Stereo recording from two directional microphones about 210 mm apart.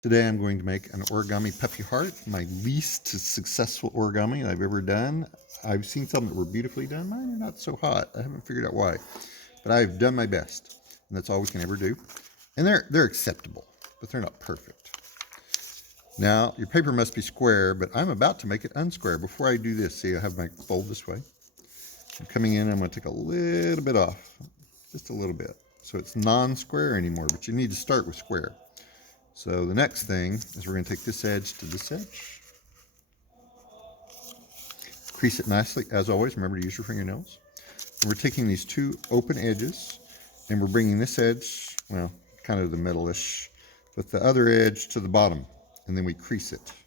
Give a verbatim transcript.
Today I'm going to make an origami puppy heart, my least successful origami I've ever done. I've seen some that were beautifully done. Mine are not so hot. I haven't figured out why. But I've done my best. And that's all we can ever do. And they're, they're acceptable, but they're not perfect. Now, your paper must be square, but I'm about to make it unsquare. Before I do this, see, I have my fold this way. I'm coming in, I'm going to take a little bit off. Just a little bit. So it's non-square anymore, but you need to start with square. So the next thing is we're going to take this edge to this edge. Crease it nicely. As always, remember to use your fingernails. And we're taking these two open edges and we're bringing this edge, well, kind of the middle-ish, but the other edge to the bottom. And then we crease it.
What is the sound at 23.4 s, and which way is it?
Speech, 45° left (ahead or behind).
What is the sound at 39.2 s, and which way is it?
Speech, 50° left (ahead or behind).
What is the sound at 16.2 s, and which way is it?
Speech, 50° left (ahead or behind).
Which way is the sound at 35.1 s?
45° left (ahead or behind).